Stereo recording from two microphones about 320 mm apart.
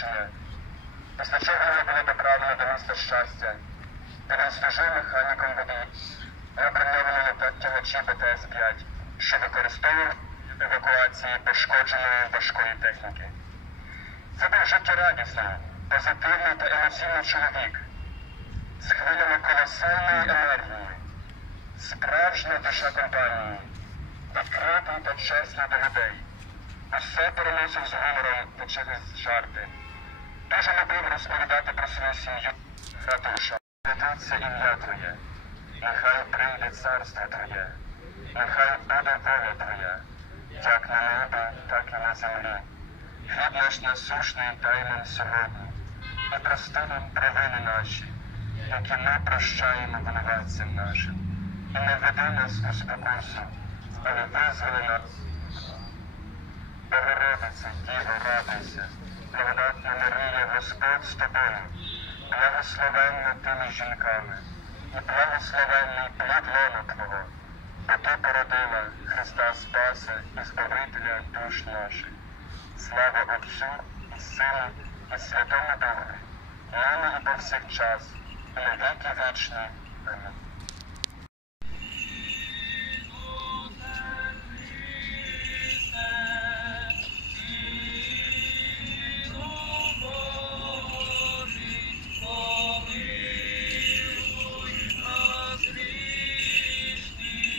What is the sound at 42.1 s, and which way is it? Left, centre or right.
A man's voice, centre.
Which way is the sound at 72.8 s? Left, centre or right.
Centre.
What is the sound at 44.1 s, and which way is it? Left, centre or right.
A man's voice, centre.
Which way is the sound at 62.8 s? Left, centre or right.
Centre.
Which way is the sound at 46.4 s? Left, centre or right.
Centre.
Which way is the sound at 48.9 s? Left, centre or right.
Centre.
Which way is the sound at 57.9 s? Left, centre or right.
Centre.